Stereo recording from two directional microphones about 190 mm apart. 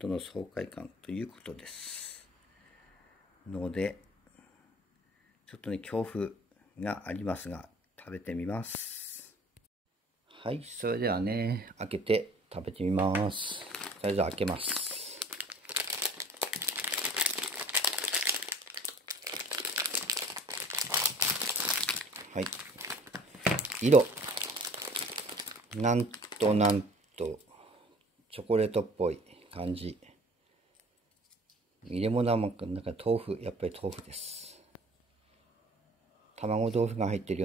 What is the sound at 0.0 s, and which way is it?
Speech, centre (ahead or behind).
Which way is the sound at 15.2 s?
5° right (ahead or behind).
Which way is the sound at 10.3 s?
30° right (ahead or behind).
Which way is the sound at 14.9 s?
30° right (ahead or behind).